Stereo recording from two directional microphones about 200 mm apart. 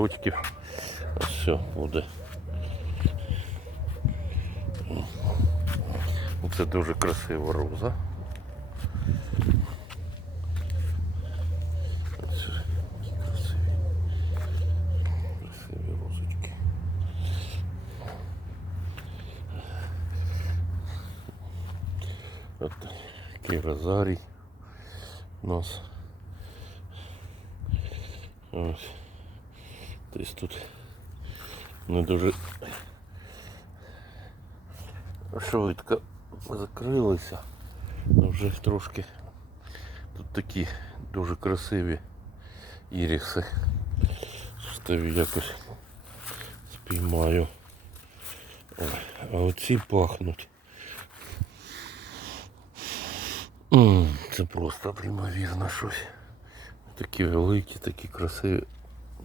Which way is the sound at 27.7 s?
30° right (ahead or behind).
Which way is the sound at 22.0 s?
20° right (ahead or behind).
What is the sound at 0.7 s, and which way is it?
Sneeze, 30° right (ahead or behind).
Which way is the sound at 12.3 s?
20° right (ahead or behind).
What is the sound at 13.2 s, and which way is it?
Whispering, 20° right (ahead or behind).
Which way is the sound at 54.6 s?
20° right (ahead or behind).